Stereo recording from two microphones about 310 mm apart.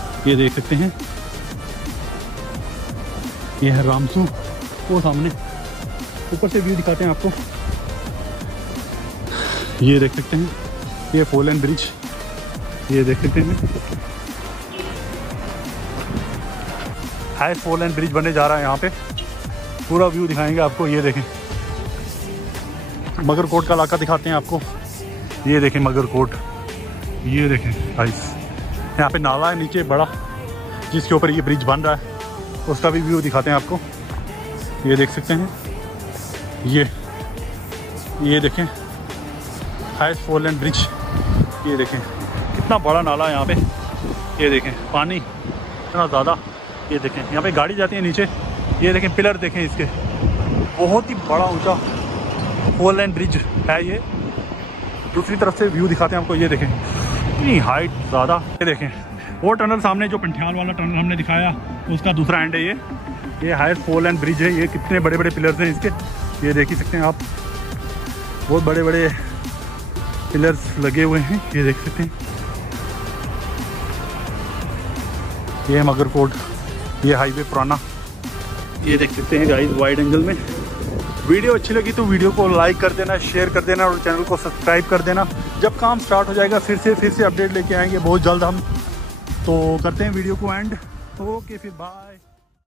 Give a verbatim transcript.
ये देख सकते हैं, ये है रामसू, वो सामने ऊपर से व्यू दिखाते हैं आपको। ये देख सकते हैं, ये फोर लेन ब्रिज, ये देख सकते हैं हाई फोर लेन ब्रिज बनने जा रहा है यहाँ पे। पूरा व्यू दिखाएंगे आपको। ये देखें मगरकोट का इलाका दिखाते हैं आपको। ये देखें मगरकोट, ये देखें आइस, यहाँ पे नाला है नीचे बड़ा जिसके ऊपर ये ब्रिज बन रहा है, उसका भी व्यू दिखाते हैं आपको। ये देख सकते हैं, ये ये देखें हाईएस्ट फोर लेन ब्रिज। ये देखें कितना बड़ा नाला है यहाँ पे। ये देखें पानी इतना ज़्यादा। ये देखें यहाँ पे गाड़ी जाती है नीचे। ये देखें पिलर देखें इसके, बहुत ही बड़ा ऊंचा फोर लेन ब्रिज है ये। दूसरी तरफ से व्यू दिखाते हैं आपको। ये देखें इतनी हाइट ज़्यादा। ये देखें वो टनल सामने जो पंठियाल वाला टनल हमने दिखाया उसका दूसरा एंड है ये। ये हाईएस्ट फोर लेन ब्रिज है। ये कितने बड़े बड़े पिलर्स हैं इसके, ये देख ही सकते हैं आप, बहुत बड़े बड़े पिलर्स लगे हुए हैं। ये देख सकते हैं, ये मगरकोट, ये हाईवे पुराना। ये देख सकते हैं गाइस वाइड एंगल में। वीडियो अच्छी लगी तो वीडियो को लाइक कर देना, शेयर कर देना और चैनल को सब्सक्राइब कर देना। जब काम स्टार्ट हो जाएगा फिर से फिर से अपडेट लेके आएंगे बहुत जल्द हम। तो करते हैं वीडियो को एंड। ओके फिर बाय।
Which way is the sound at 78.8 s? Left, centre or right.
Centre.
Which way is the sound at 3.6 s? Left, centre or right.
Centre.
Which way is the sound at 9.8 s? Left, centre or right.
Centre.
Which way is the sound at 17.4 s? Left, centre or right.
Centre.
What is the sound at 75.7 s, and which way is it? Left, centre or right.
Speech, centre.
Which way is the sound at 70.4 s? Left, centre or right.
Centre.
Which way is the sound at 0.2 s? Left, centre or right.
Centre.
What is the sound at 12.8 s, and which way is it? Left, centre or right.
Speech, centre.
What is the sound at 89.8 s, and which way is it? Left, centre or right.
Speech, centre.